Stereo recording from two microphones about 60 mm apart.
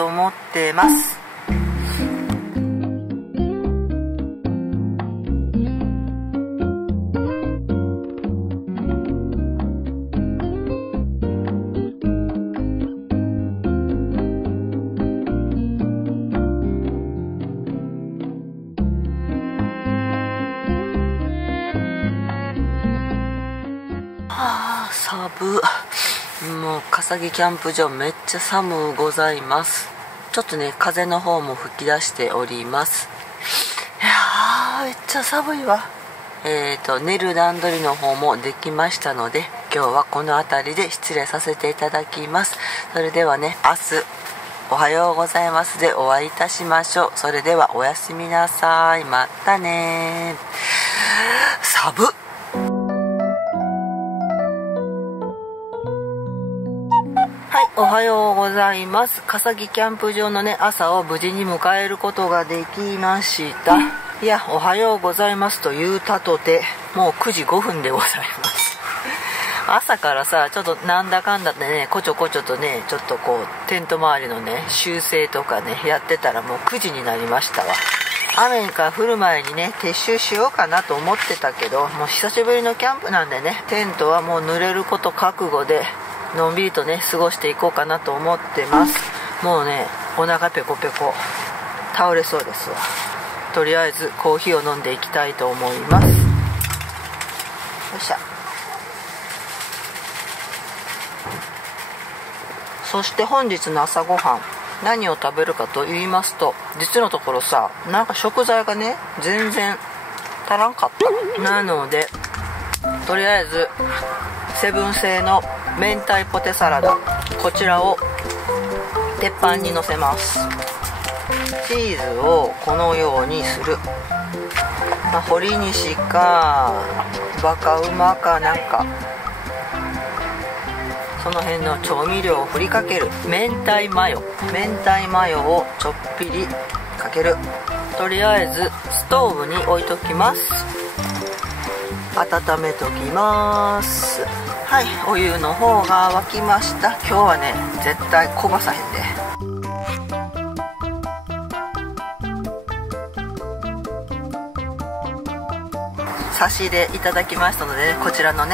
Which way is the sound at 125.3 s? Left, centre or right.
Centre.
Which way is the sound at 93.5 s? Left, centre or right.
Left.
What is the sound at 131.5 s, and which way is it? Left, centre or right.
Speech, left.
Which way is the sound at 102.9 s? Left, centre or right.
Centre.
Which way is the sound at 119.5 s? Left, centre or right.
Centre.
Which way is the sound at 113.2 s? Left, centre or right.
Left.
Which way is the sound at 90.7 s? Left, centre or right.
Centre.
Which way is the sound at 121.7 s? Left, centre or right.
Centre.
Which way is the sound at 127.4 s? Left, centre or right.
Centre.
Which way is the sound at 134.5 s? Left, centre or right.
Centre.